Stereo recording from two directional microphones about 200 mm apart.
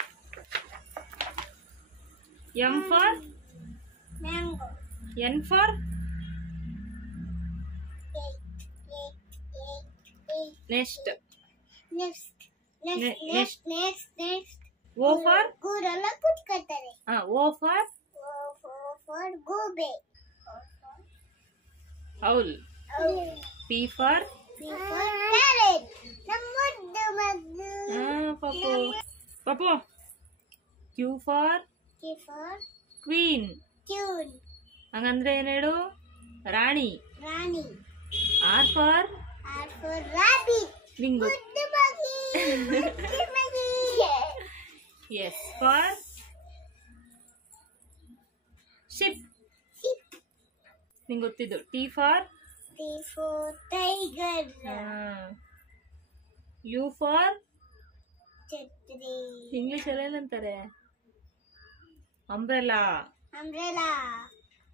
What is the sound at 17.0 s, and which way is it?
Speech, 50° right (ahead or behind).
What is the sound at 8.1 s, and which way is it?
Music, 10° left (ahead or behind).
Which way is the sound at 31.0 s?
50° right (ahead or behind).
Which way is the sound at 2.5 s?
45° right (ahead or behind).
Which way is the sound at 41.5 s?
10° left (ahead or behind).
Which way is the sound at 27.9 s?
35° right (ahead or behind).